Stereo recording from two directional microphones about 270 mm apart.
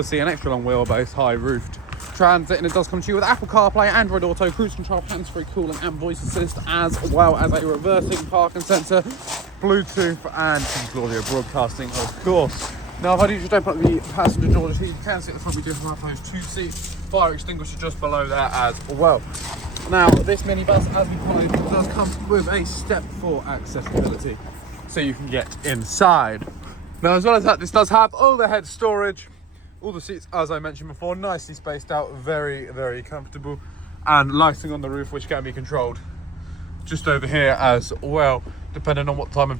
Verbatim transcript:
See an extra long wheelbase, high roofed Transit, and it does come to you with Apple CarPlay, Android Auto, cruise control, hands-free cooling and voice assist, as well as a reversing parking sensor, Bluetooth and audio broadcasting, of course. Now, if I do just open up the passenger door, you can see at the front we do have those two seats, fire extinguisher just below there as well. Now, this minibus, as we find, does come with a step for accessibility, so you can get inside. Now, as well as that, this does have overhead storage. All the seats, as I mentioned before, nicely spaced out, very, very comfortable, and lighting on the roof, which can be controlled just over here as well, depending on what time of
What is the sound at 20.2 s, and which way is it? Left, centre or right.
Speech, centre.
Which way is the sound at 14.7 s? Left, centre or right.
Centre.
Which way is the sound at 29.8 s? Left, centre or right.
Centre.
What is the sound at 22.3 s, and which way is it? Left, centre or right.
Speech, centre.